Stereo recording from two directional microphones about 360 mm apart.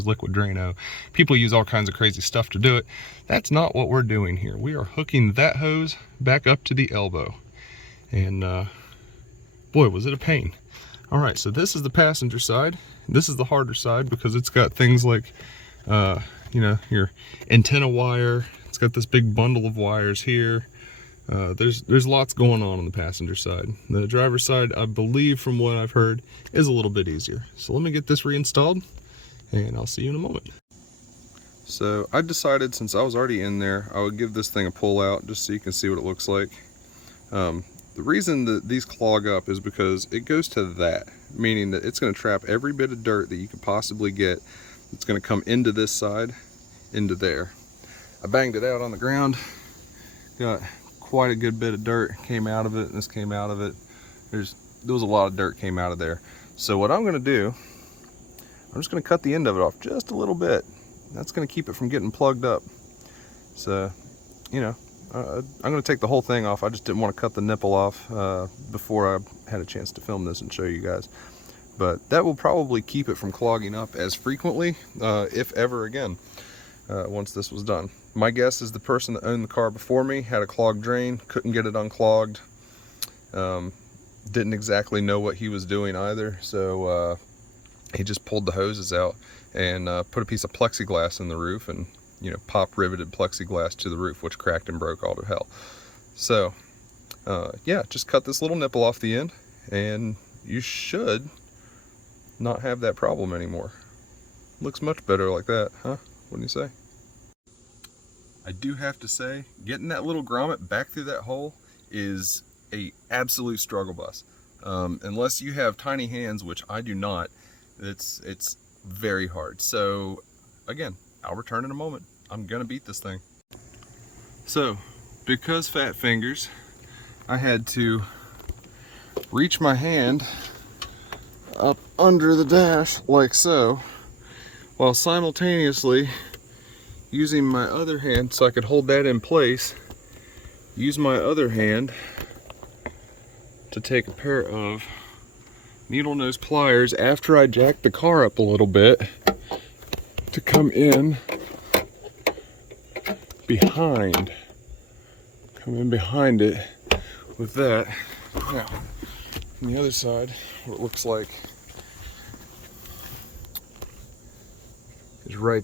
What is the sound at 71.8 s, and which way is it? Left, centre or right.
Speech, centre.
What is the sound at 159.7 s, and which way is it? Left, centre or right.
Speech, right.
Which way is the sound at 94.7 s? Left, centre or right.
Centre.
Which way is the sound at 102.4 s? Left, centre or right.
Centre.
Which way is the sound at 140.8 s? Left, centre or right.
Centre.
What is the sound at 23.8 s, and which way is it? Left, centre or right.
Speech, left.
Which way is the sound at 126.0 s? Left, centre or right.
Centre.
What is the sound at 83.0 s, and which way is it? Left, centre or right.
Camera, centre.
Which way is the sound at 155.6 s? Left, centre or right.
Centre.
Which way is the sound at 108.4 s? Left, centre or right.
Centre.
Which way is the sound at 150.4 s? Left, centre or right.
Centre.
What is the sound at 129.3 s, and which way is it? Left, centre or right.
Speech, centre.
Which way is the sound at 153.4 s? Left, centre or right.
Centre.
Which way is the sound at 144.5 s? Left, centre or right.
Centre.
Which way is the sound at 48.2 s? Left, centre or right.
Centre.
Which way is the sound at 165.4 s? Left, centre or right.
Centre.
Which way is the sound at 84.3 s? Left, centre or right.
Centre.